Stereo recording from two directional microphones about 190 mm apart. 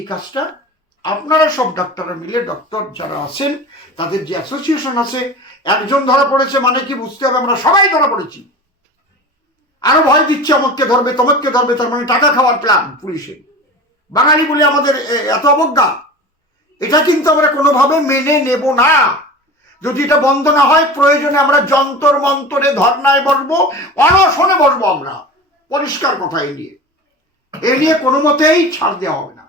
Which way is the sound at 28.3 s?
20° left (ahead or behind).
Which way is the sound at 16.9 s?
20° left (ahead or behind).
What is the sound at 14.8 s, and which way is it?
Speech, 20° left (ahead or behind).